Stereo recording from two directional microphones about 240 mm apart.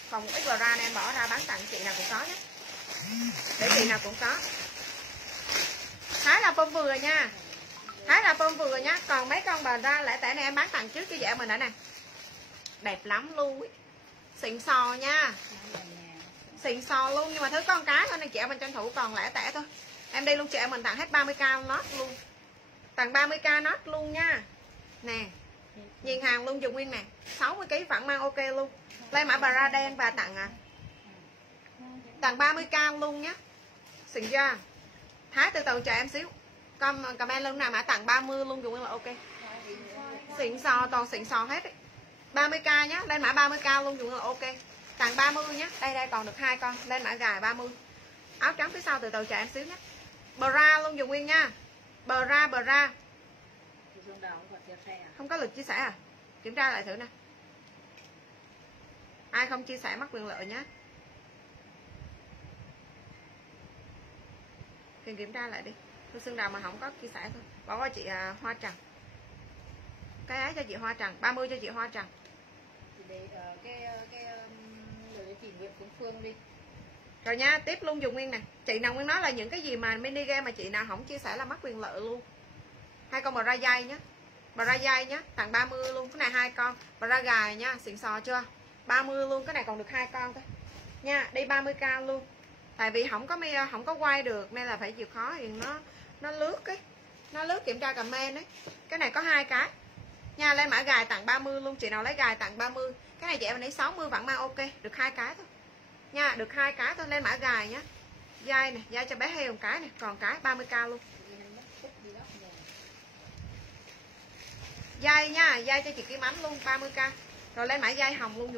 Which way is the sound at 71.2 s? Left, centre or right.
Centre.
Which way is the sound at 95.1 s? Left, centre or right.
Centre.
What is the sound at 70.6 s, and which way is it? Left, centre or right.
A woman's voice, centre.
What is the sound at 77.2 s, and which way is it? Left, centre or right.
A woman's voice, centre.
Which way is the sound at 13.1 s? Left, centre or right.
Centre.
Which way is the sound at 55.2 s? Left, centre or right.
Centre.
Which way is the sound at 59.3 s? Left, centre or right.
Centre.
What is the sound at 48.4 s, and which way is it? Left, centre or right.
A woman's voice, centre.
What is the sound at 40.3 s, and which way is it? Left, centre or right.
A woman's voice, centre.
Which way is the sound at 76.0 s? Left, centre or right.
Right.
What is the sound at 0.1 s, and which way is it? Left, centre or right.
Speech, centre.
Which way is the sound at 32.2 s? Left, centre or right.
Centre.